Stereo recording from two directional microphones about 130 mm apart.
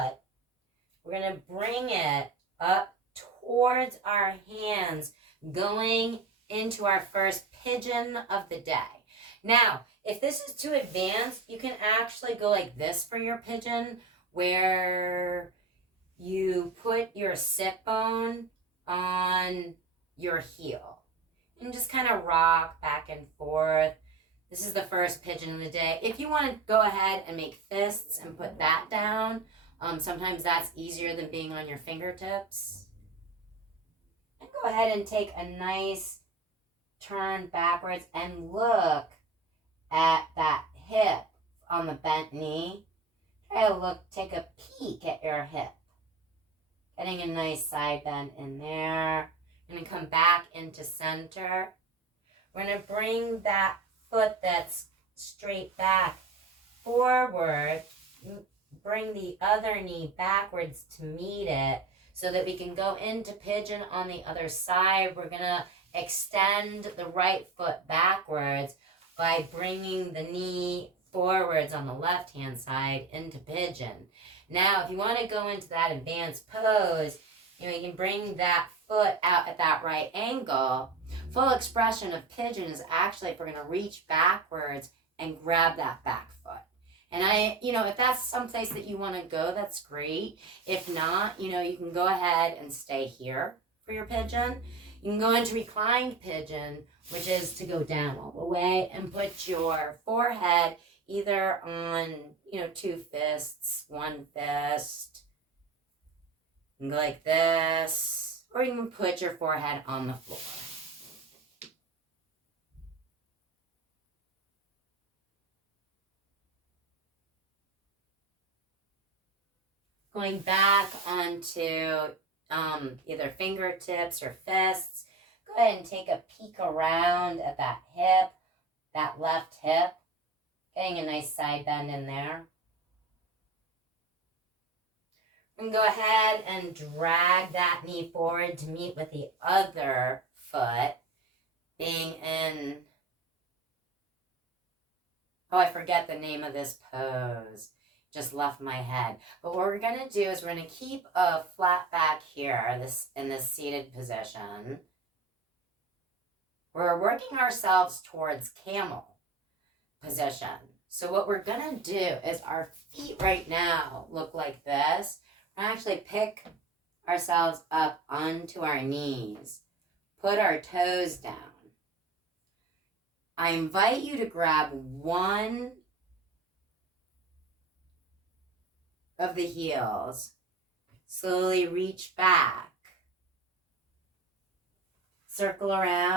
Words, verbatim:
We're going to bring it up towards our hands, going into our first pigeon of the day. Now, if this is too advanced, you can actually go like this for your pigeon, where you put your sit bone on your heel and just kind of rock back and forth. This is the first pigeon of the day. If you want to go ahead and make fists and put that down, um, sometimes that's easier than being on your fingertips. And go ahead and take a nice turn backwards and look at that hip on the bent knee. Try to look, take a peek at your hip. Getting a nice side bend in there. I'm going to come back into center. We're going to bring that foot that's straight back forward. Bring the other knee backwards to meet it so that we can go into pigeon on the other side. We're going to extend the right foot backwards by bringing the knee forwards on the left-hand side into pigeon. Now, if you want to go into that advanced pose, you know, you can bring that foot out at that right angle. Full expression of pigeon is actually if we're going to reach backwards and grab that back foot. And I, you know, if that's someplace that you want to go, that's great. If not, you know, you can go ahead and stay here for your pigeon. You can go into reclined pigeon, which is to go down all the way and put your forehead either on, you know, two fists, one fist. You can go like this, or you can put your forehead on the floor. Going back onto um, either fingertips or fists, go ahead and take a peek around at that hip, that left hip. Getting a nice side bend in there. And go ahead and drag that knee forward to meet with the other foot, being in, oh, I forget the name of this pose. Just left my head. But what we're going to do is we're going to keep a flat back here this in this seated position. We're working ourselves towards camel position. So what we're going to do is our feet right now look like this. We're going to actually pick ourselves up onto our knees. Put our toes down. I invite you to grab one of the heels. Slowly reach back. Circle around.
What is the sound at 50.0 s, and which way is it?
Speech, 45° right (ahead or behind).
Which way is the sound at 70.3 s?
45° right (ahead or behind).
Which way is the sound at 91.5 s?
40° right (ahead or behind).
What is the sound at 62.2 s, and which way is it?
Speech, 50° right (ahead or behind).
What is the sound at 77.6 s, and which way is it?
Speech, 50° right (ahead or behind).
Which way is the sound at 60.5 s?
45° right (ahead or behind).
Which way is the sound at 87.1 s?
40° right (ahead or behind).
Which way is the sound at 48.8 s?
30° right (ahead or behind).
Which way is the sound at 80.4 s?
35° right (ahead or behind).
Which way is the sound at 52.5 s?
50° right (ahead or behind).